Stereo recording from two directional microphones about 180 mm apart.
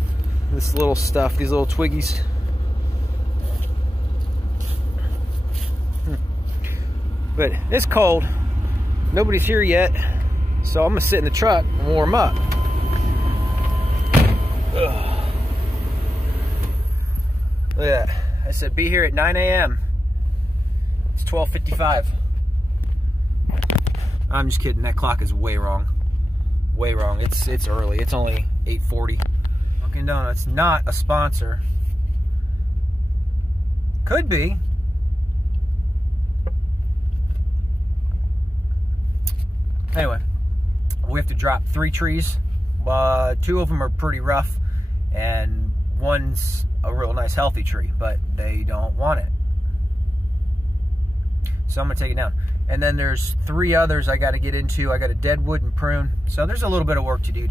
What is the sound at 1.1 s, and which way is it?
Speech, 10° right (ahead or behind).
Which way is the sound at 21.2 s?
15° right (ahead or behind).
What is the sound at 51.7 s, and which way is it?
Speech, 15° right (ahead or behind).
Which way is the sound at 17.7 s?
20° right (ahead or behind).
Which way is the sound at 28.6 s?
15° right (ahead or behind).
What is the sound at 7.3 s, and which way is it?
Speech, 10° right (ahead or behind).